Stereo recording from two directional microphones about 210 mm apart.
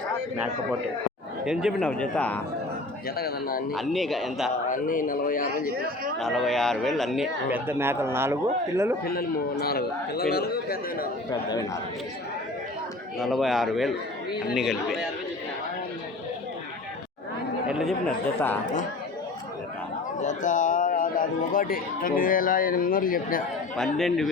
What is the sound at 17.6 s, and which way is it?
Speech, centre (ahead or behind).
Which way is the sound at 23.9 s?
Centre (ahead or behind).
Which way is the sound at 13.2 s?
Centre (ahead or behind).